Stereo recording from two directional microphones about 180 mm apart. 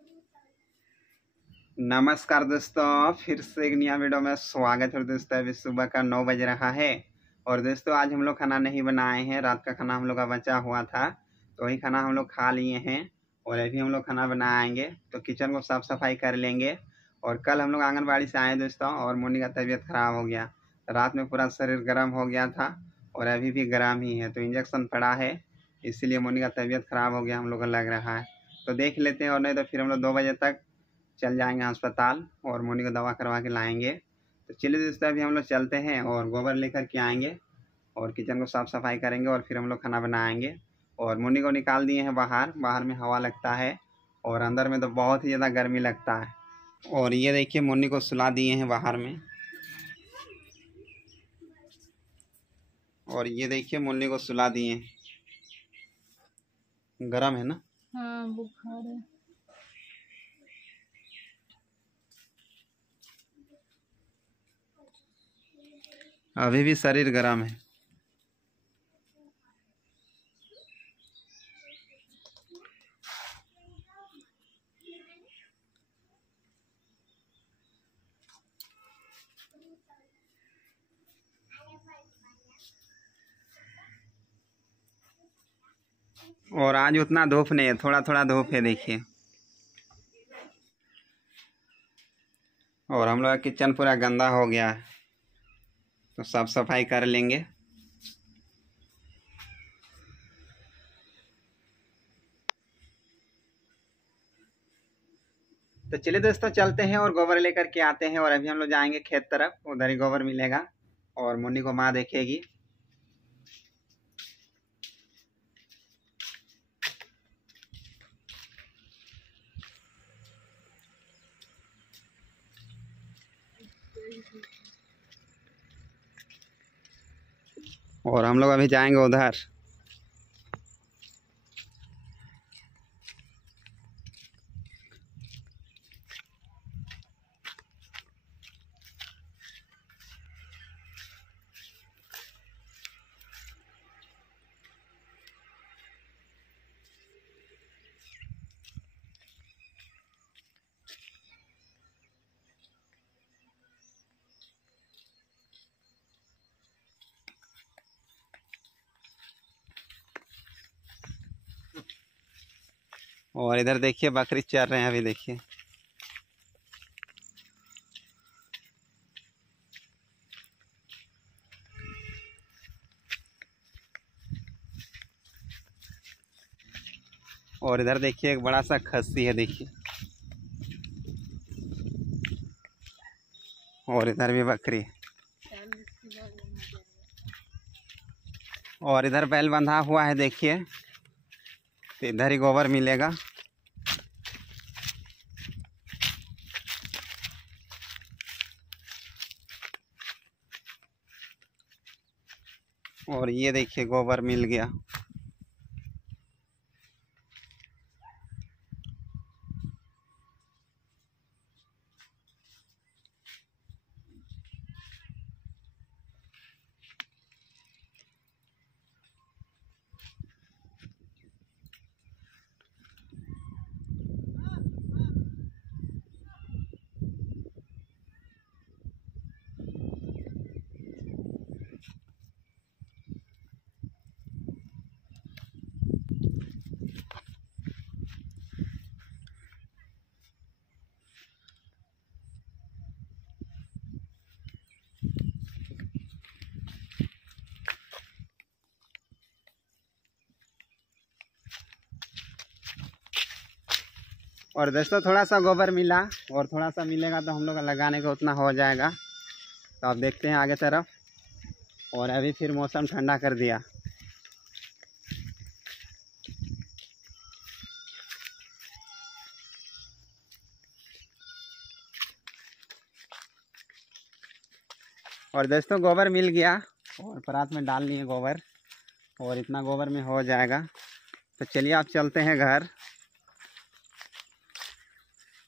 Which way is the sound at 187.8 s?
5° left (ahead or behind).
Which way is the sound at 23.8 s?
15° left (ahead or behind).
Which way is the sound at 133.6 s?
5° left (ahead or behind).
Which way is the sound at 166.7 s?
Centre (ahead or behind).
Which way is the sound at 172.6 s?
Centre (ahead or behind).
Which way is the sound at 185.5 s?
30° right (ahead or behind).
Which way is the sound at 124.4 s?
65° right (ahead or behind).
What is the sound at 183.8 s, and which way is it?
Speech, 10° left (ahead or behind).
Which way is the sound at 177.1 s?
35° right (ahead or behind).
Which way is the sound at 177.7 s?
15° right (ahead or behind).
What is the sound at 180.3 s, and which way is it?
Cricket, 25° right (ahead or behind).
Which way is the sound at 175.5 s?
5° right (ahead or behind).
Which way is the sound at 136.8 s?
Centre (ahead or behind).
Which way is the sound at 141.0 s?
Centre (ahead or behind).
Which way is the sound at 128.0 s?
5° right (ahead or behind).